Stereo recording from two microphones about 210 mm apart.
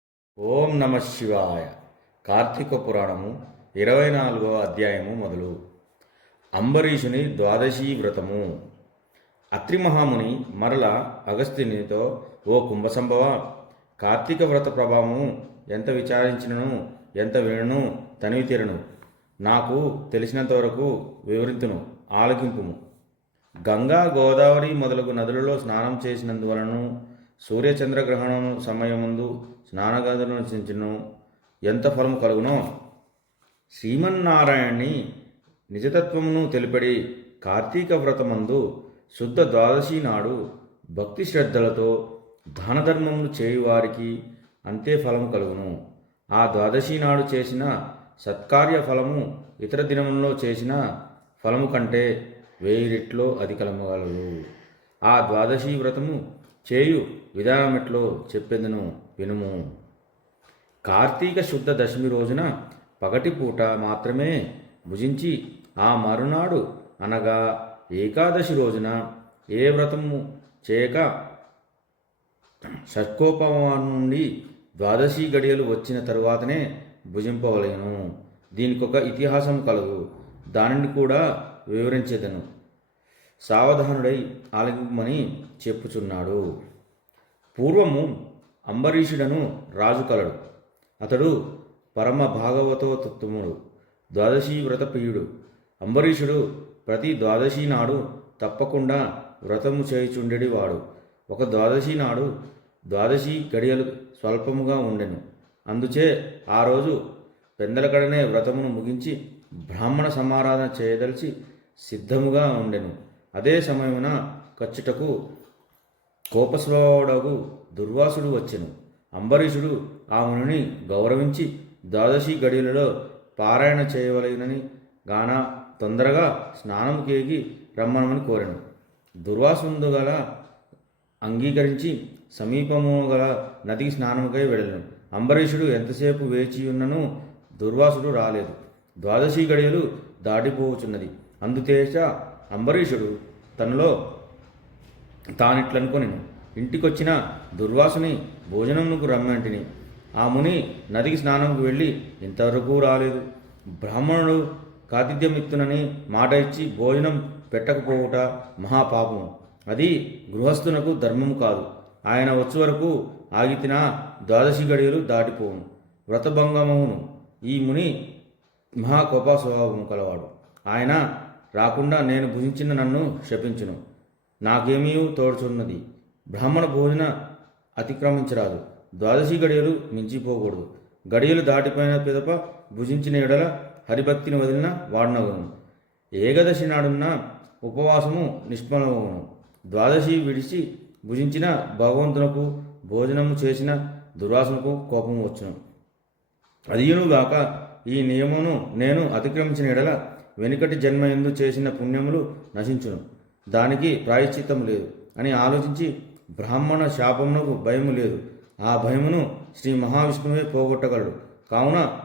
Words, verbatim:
ఓం నమ శివాయ. కార్తీక పురాణము ఇరవై నాలుగవ అధ్యాయము మొదలు. అంబరీషుని ద్వాదశీ వ్రతము. అత్రి మహాముని మరల అగస్త్యునితో, ఓ కుంభసంభవ, కార్తీక వ్రత ప్రభావము ఎంత విచారించినను ఎంత వినను తనివి తీరను. నాకు తెలిసినంతవరకు వివరింతును, ఆలకింపుము. గంగా గోదావరి మొదలగు నదులలో స్నానం చేసినందువలను సూర్యచంద్రగ్రహణం సమయముందు స్నానగదులను రచించును ఎంత ఫలము కలుగునో, శ్రీమన్నారాయణుని నిజతత్వమును తెలిపడి కార్తీక వ్రతమందు శుద్ధ ద్వాదశి నాడు భక్తి శ్రద్ధలతో దానధర్మములు చేయువారికి అంతే ఫలము కలుగును. ఆ ద్వాదశి నాడు చేసిన సత్కార్య ఫలము ఇతర దినములలో చేసిన ఫలము కంటే వెయ్యి రెట్లో అధికలమగలదు. ఆ ద్వాదశి వ్రతము చేయు విధానమెట్లో చెప్పేందును వినుము. కార్తీక శుద్ధ దశమి రోజున పగటిపూట మాత్రమే భుజించి ఆ మరునాడు అనగా ఏకాదశి రోజున ఏ వ్రతము చేయక షట్కోపవానం నుండి ద్వాదశి గడియలు వచ్చిన తరువాతనే భుజింపవలెను. దీనికొక ఇతిహాసం కలదు, దానిని కూడా వివరించేదను. సావధానుడై ఆలకింపమని చెప్పుచున్నాడు. పూర్వము అంబరీషుడను రాజు కలడు. అతడు పరమ భాగవతోత్తముడు, ద్వాదశి వ్రత ప్రియుడు. అంబరీషుడు ప్రతి ద్వాదశి నాడు తప్పకుండా వ్రతము చేయుచుండెడివాడు. ఒక ద్వాదశి నాడు ద్వాదశి గడియలు స్వల్పముగా ఉండెను. అందుచే ఆ రోజు పెందలకడనే వ్రతమును ముగించి బ్రాహ్మణ సమారాధన చేయదలిచి సిద్ధముగా ఉండెను. అదే సమయమున ఖచ్చుటకు కోపస్వభావుడగు దుర్వాసుడు వచ్చెను. అంబరీషుడు ఆ మునిని గౌరవించి ద్వాదశి గడియలలో పారాయణ చేయవలెనని గాన తొందరగా స్నానము కేగి రమ్మనమని కోరెను. దుర్వాసుందు గల అంగీకరించి సమీపము గల నదికి స్నానముకై వెళ్ళెను. అంబరీషుడు ఎంతసేపు వేచియున్నను దుర్వాసుడు రాలేదు. ద్వాదశి గడియలు దాటిపోవచున్నది. అందుచేత అంబరీషుడు తనలో తానిట్లనుకొనెను, ఇంటికొచ్చిన దుర్వాసుని భోజనమునకు రమ్మంటిని. ఆ ముని నదికి స్నానంకు వెళ్ళి ఇంతవరకు రాలేదు. బ్రాహ్మణుడు కాతిథ్యమిత్తునని మాట ఇచ్చి భోజనం పెట్టకపోవుట మహాపాపము. అది గృహస్థునకు ధర్మము కాదు. ఆయన వచ్చే వరకు ఆగితినా ద్వాదశి గడియలు దాటిపోవును, వ్రతభంగమవును. ఈ ముని మహాకోప స్వభావము కలవాడు. ఆయన రాకుండా నేను భుజించిన నన్ను శపించును. నాకేమీ తోడుచున్నది. బ్రాహ్మణ భోజన అతిక్రమించరాదు. ద్వాదశి గడియలు మించిపోకూడదు. గడియలు దాటిపోయిన పిదప భుజించిన ఎడల హరిభక్తిని వదిలిన వాడనగును. ఏకాదశి నాడున్న ఉపవాసము నిష్ఫలమవును. ద్వాదశి విడిచి భుజించిన భగవంతునకు భోజనము చేసిన దుర్వాసనకు కోపము వచ్చును. అదియునుగాక ఈ నియమమును నేను అతిక్రమించిన ఎడల వెనుకటి జన్మ ఎందు చేసిన పుణ్యములు నశించును, దానికి ప్రాయశ్చిత్తం లేదు అని ఆలోచించి బ్రాహ్మణ శాపమునకు భయము లేదు. ఆ భయమును శ్రీ మహావిష్ణువే పోగొట్టగలడు. కావున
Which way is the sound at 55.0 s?
50° right (ahead or behind).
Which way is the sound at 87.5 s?
55° right (ahead or behind).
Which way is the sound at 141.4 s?
50° right (ahead or behind).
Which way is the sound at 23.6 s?
50° right (ahead or behind).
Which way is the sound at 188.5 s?
55° right (ahead or behind).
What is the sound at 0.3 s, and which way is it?
Speech, 45° right (ahead or behind).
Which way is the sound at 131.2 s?
50° right (ahead or behind).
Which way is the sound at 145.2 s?
55° right (ahead or behind).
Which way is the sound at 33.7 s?
50° right (ahead or behind).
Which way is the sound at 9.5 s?
50° right (ahead or behind).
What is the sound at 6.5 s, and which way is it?
Speech, 50° right (ahead or behind).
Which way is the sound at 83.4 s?
55° right (ahead or behind).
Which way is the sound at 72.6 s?
55° right (ahead or behind).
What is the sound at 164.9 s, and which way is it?
A man's voice, 50° right (ahead or behind).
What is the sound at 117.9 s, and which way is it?
Speech, 55° right (ahead or behind).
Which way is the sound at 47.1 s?
50° right (ahead or behind).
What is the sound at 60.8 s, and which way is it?
A man's voice, 50° right (ahead or behind).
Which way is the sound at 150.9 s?
50° right (ahead or behind).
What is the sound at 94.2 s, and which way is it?
A man's voice, 50° right (ahead or behind).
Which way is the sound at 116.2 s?
50° right (ahead or behind).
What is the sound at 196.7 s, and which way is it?
A man's voice, 50° right (ahead or behind).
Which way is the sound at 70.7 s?
50° right (ahead or behind).